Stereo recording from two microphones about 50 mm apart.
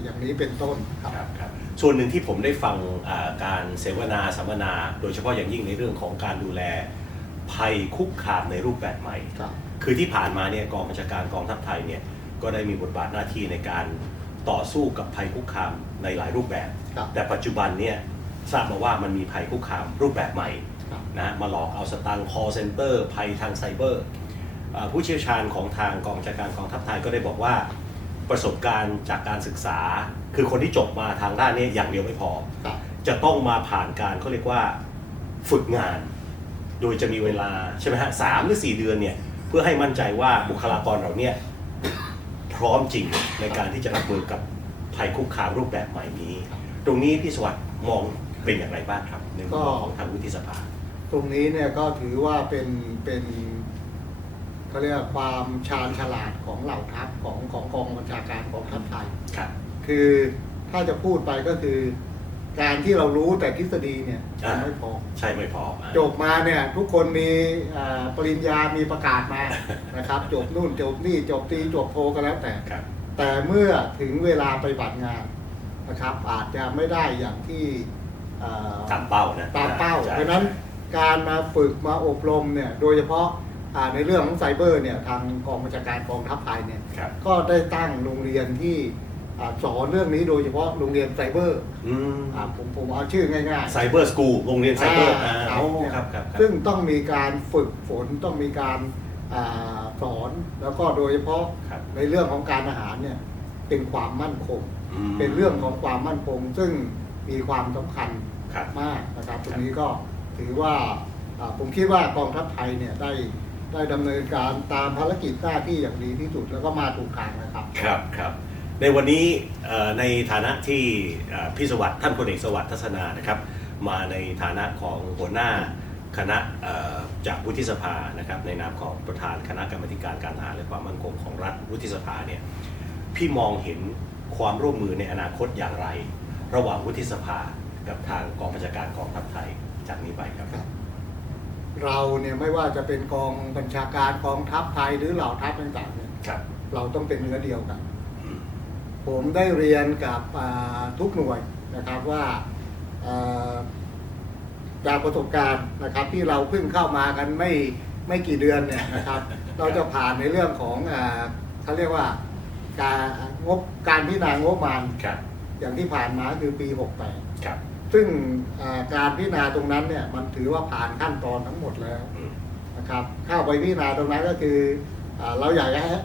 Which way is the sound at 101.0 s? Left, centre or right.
Centre.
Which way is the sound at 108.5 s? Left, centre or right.
Centre.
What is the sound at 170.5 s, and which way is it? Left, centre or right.
Speech, centre.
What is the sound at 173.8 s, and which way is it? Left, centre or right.
A man's voice, right.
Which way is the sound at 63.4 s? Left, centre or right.
Centre.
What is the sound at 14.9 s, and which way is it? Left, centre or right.
Speech, centre.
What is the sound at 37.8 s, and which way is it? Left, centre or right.
Speech, centre.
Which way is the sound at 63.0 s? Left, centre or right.
Right.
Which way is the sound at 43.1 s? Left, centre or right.
Right.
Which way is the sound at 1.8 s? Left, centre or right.
Centre.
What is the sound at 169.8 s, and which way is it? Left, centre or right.
Speech, right.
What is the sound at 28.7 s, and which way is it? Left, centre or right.
Speech, centre.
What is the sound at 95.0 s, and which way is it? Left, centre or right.
A man's voice, centre.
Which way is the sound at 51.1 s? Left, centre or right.
Right.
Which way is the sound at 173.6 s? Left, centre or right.
Centre.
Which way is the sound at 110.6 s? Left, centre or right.
Centre.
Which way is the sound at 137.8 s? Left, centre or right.
Right.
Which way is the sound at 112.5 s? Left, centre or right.
Centre.